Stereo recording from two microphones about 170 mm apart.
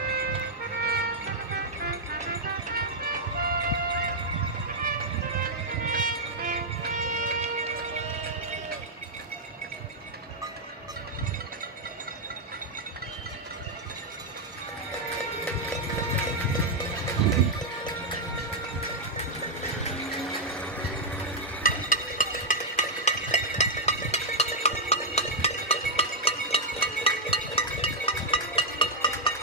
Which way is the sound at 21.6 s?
50° left (ahead or behind).